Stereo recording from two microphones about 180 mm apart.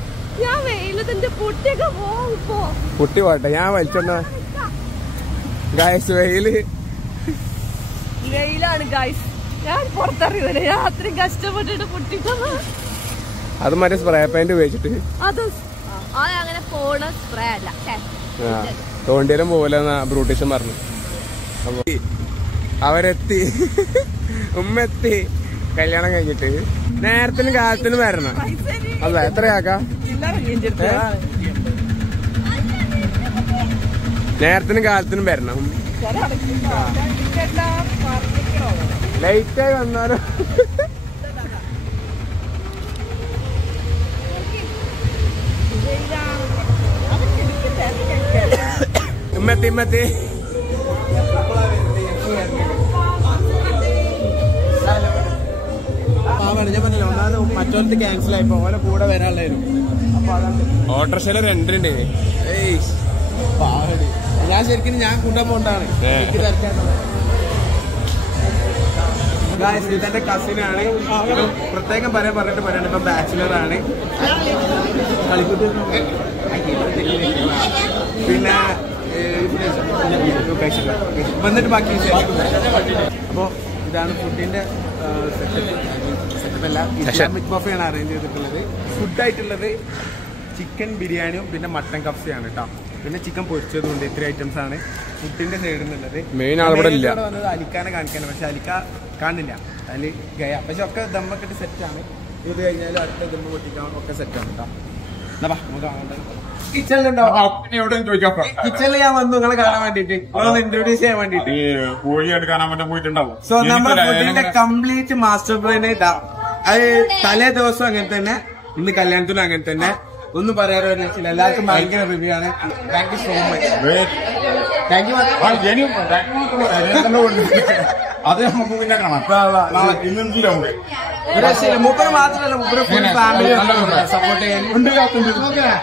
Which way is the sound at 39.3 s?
10° left (ahead or behind).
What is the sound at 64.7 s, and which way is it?
Speech, 90° left.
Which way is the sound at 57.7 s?
40° left (ahead or behind).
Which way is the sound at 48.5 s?
Centre (ahead or behind).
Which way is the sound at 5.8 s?
25° left (ahead or behind).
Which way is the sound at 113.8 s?
Centre (ahead or behind).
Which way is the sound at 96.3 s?
5° left (ahead or behind).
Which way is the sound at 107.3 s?
10° left (ahead or behind).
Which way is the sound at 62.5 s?
20° left (ahead or behind).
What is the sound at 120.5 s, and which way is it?
A man's voice, 15° right (ahead or behind).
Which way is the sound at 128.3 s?
15° left (ahead or behind).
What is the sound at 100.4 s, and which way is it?
Speech, 5° left (ahead or behind).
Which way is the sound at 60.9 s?
30° left (ahead or behind).